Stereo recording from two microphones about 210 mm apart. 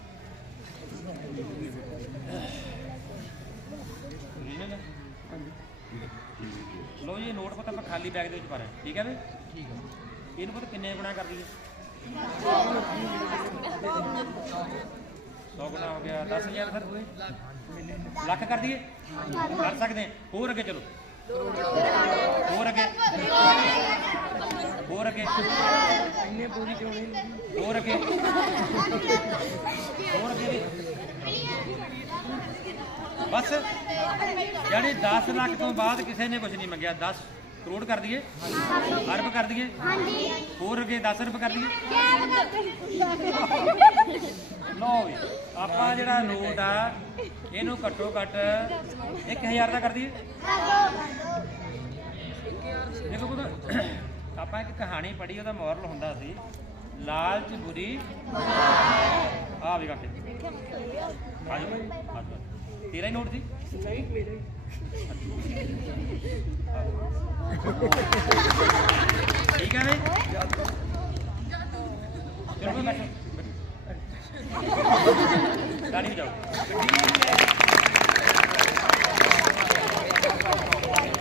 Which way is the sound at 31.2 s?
10° right (ahead or behind).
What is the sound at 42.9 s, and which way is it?
Speech, 20° right (ahead or behind).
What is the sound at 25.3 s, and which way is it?
Speech, 10° right (ahead or behind).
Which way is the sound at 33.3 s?
5° left (ahead or behind).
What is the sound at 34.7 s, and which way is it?
Speech, 5° left (ahead or behind).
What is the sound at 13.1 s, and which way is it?
Speech, 15° right (ahead or behind).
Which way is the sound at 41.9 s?
30° right (ahead or behind).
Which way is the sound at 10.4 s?
10° left (ahead or behind).